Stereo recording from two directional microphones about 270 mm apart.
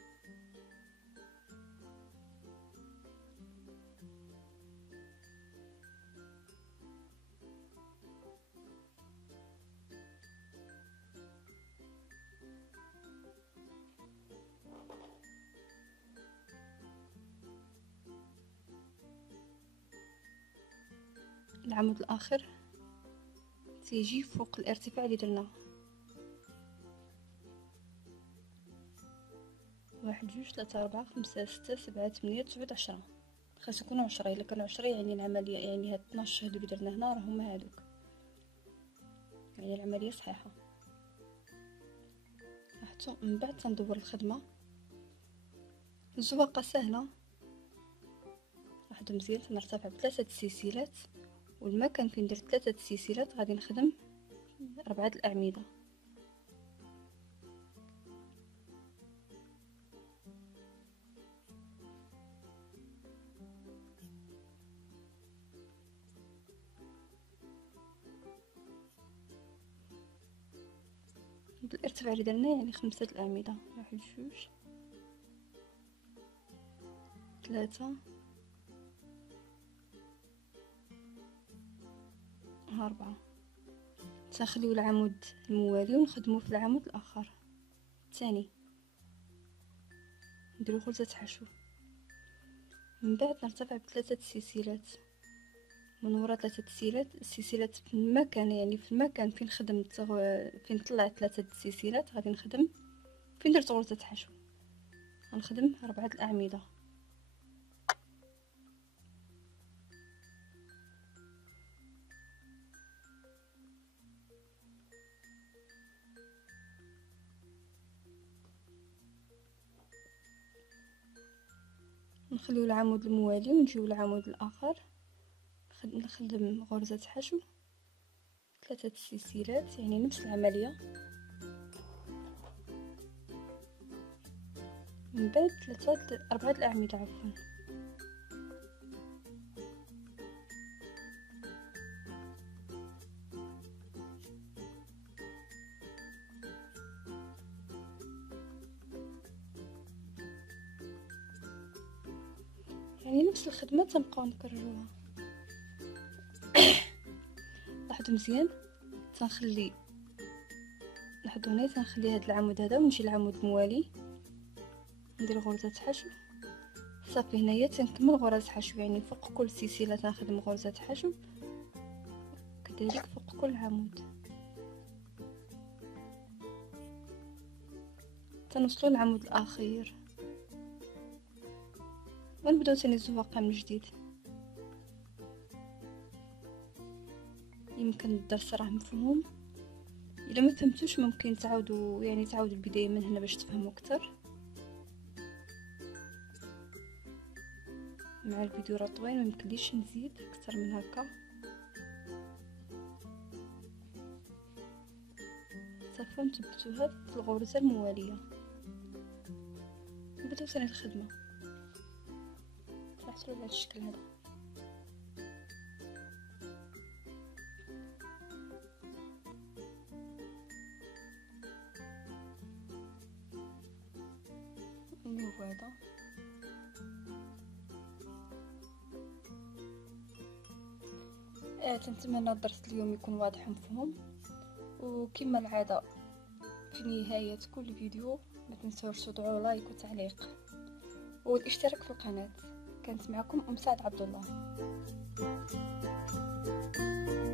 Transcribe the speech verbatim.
العمود الاخر تيجي فوق الارتفاع اللي درنا، واحد جوج ثلاثة أربعة خمسة ستة سبعة ثمانية تسعة عشرة، خاص يكونوا عشرة. الا كانوا عشرة يعني العمليه يعني هاد اثناش هادو اللي درنا هنا راه هما هادوك، يعني العمليه صحيحه. لاحظتوا من بعد تندور الخدمه الزواقه سهله. لاحظوا مزيان تنرتفع بثلاثه السلسلات، والمكان فين درت ثلاثه السلسلات غادي نخدم اربعه الاعمده. الارتفاع اللي درنا يعني خمسه الاعمده، واحد جوج ثلاثه أربعة. تنخليو العمود الموالي ونخدمو في العمود الاخر الثاني، نديرو خلطة حشو. من بعد نرتفع بثلاثه السلسلات، من وراء ثلاثه السلسلات السلسلات في المكان يعني في المكان فين خدمت فين طلعت ثلاثه السلسلات غادي نخدم فين درت غرزة حشو، غنخدم اربعه الاعمده. نخليو العمود الموالي ونجيو العمود الاخر نخدم غرزة حشو ثلاثة السلسلات، يعني نفس العملية. من بعد ثلاثة أربعة الأعمدة عفوا، يعني نفس الخدمة تنبقاو نكرروها. لاحظوا مزيان تنخلي لاحظوا هنا تنخلي هذا العمود هذا ونجي العمود الموالي ندير غرزة حشو صافي. هنايا تنكمل غرز حشو، يعني فوق كل سلسلة تنخدم غرزة حشو، كذلك فوق كل عمود تنوصلوا للعمود الاخير ونبداو ثاني الزواقه من جديد. يمكن الدرس راه مفهوم، الا ما فهمتوش ممكن تعاودوا يعني تعاودوا البدايه من هنا باش تفهموا اكثر. مع الفيديو راه طويل ما يمكنليش نزيد اكثر من هكا. صافي نثبتوها في الغرزه المواليه، نبداو ثاني الخدمه. تحصلوا بهذا الشكل هذا. اللي هو هذا آه تنتمنى الدرس اليوم يكون واضح ومفهوم، وكما العاده في نهايه كل فيديو ما تنسوش تضعوا لايك وتعليق والاشتراك في القناه. كانت معكم ام سعد عبد الله.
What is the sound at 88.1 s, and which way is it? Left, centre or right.
Music, right.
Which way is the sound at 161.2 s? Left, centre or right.
Right.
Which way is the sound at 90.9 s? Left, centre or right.
Right.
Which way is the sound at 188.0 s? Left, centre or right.
Right.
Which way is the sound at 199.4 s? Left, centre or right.
Right.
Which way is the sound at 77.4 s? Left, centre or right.
Right.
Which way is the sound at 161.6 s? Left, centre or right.
Right.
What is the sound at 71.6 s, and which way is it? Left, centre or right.
Speech, right.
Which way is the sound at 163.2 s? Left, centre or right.
Right.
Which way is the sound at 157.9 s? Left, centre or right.
Right.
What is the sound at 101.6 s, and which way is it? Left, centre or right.
Speech, right.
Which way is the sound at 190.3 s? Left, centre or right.
Right.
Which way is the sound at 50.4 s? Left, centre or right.
Right.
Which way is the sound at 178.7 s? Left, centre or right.
Right.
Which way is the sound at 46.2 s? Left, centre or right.
Right.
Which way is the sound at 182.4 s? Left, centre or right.
Right.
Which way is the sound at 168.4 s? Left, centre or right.
Right.